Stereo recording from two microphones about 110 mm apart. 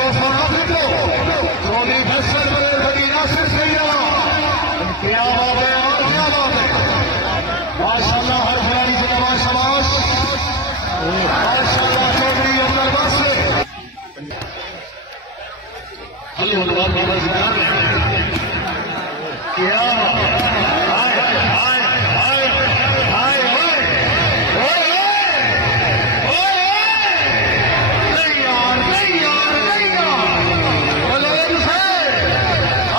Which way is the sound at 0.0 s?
35° left (ahead or behind).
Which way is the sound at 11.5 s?
35° left (ahead or behind).